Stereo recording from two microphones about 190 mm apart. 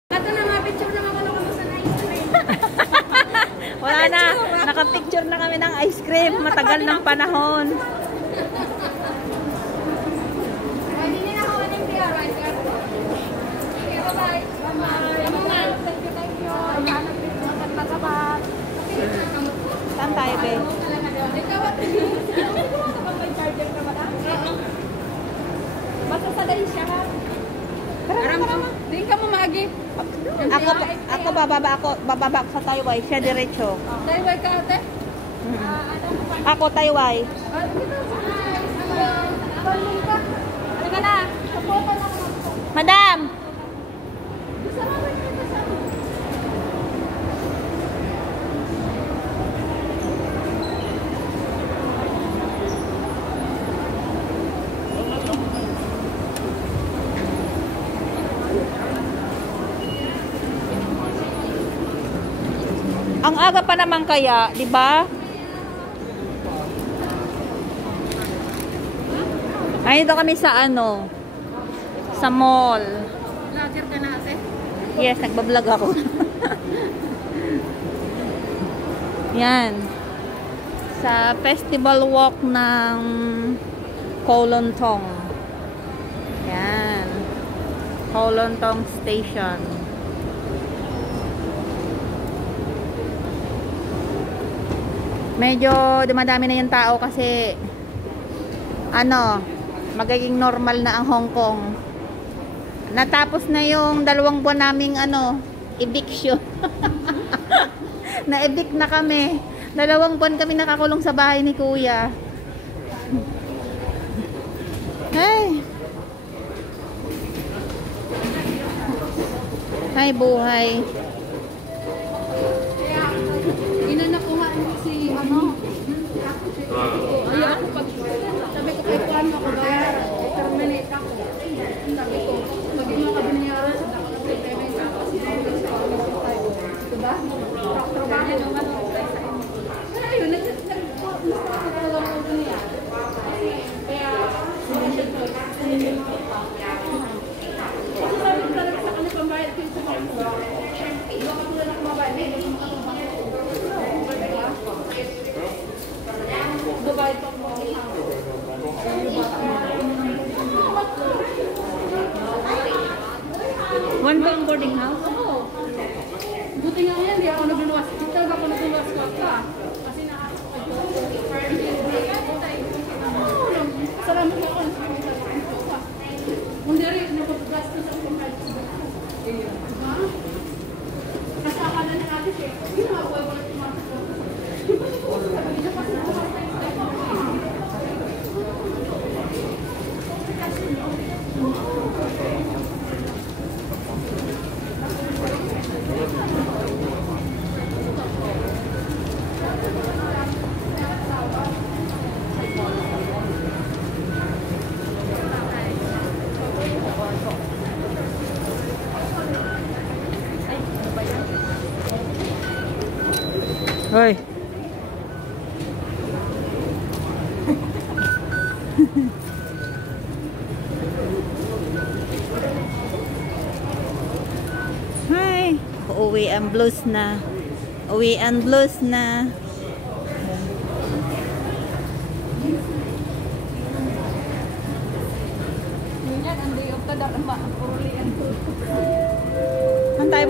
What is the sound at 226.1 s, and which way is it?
Speech, 35° left (ahead or behind).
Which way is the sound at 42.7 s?
5° left (ahead or behind).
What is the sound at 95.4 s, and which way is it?
A woman's voice, 15° left (ahead or behind).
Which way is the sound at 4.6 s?
15° left (ahead or behind).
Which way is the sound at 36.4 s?
15° left (ahead or behind).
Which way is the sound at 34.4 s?
55° left (ahead or behind).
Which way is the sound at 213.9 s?
65° left (ahead or behind).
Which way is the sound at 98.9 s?
15° left (ahead or behind).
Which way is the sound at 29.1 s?
45° left (ahead or behind).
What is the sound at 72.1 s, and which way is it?
Speech, centre (ahead or behind).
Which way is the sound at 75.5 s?
20° left (ahead or behind).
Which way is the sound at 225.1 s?
40° left (ahead or behind).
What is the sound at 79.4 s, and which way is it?
Speech, centre (ahead or behind).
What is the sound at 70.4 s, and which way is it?
A woman's voice, 25° left (ahead or behind).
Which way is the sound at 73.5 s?
65° right (ahead or behind).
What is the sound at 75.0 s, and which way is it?
Speech, 5° left (ahead or behind).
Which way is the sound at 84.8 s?
10° left (ahead or behind).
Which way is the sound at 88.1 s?
10° left (ahead or behind).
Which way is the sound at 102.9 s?
10° left (ahead or behind).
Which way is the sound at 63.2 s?
10° left (ahead or behind).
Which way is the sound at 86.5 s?
15° left (ahead or behind).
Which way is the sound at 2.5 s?
5° left (ahead or behind).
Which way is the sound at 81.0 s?
25° left (ahead or behind).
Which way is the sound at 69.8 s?
10° left (ahead or behind).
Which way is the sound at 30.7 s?
20° left (ahead or behind).